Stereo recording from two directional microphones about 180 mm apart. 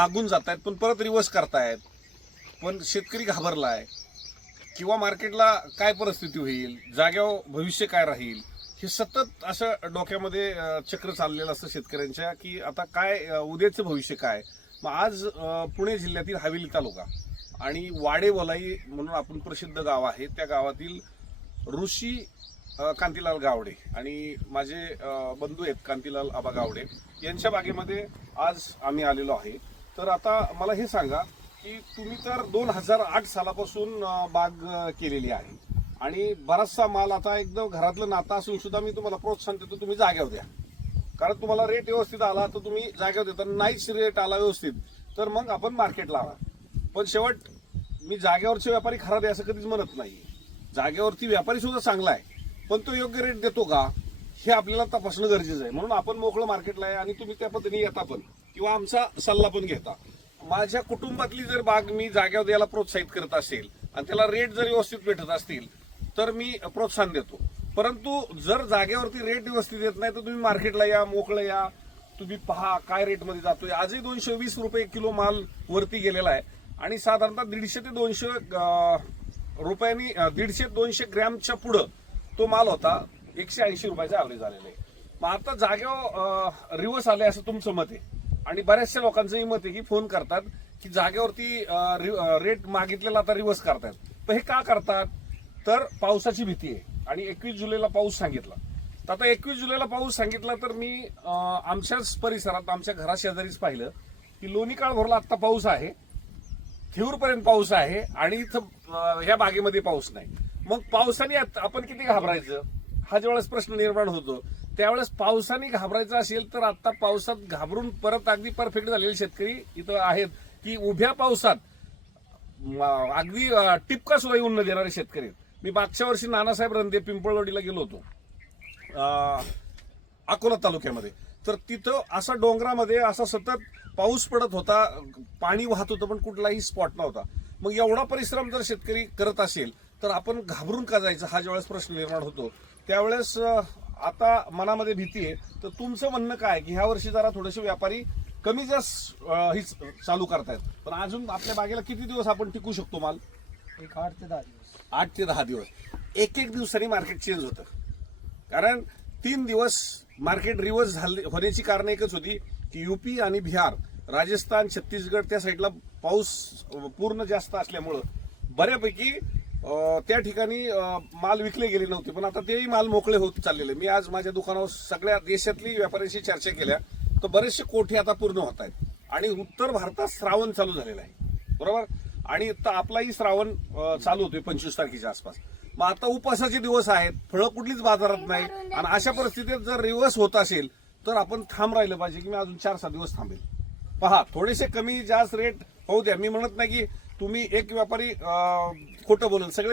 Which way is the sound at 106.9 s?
15° right (ahead or behind).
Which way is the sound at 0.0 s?
5° right (ahead or behind).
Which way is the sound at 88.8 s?
15° right (ahead or behind).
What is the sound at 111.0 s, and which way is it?
Speech, 15° right (ahead or behind).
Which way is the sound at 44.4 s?
25° right (ahead or behind).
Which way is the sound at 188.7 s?
15° right (ahead or behind).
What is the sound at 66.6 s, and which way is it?
Speech, 10° right (ahead or behind).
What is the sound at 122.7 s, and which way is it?
Speech, 15° right (ahead or behind).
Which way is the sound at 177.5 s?
25° right (ahead or behind).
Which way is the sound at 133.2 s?
15° right (ahead or behind).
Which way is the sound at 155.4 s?
25° right (ahead or behind).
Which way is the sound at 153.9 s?
15° left (ahead or behind).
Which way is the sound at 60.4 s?
20° right (ahead or behind).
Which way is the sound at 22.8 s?
15° right (ahead or behind).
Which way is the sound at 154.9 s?
20° right (ahead or behind).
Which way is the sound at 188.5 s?
10° left (ahead or behind).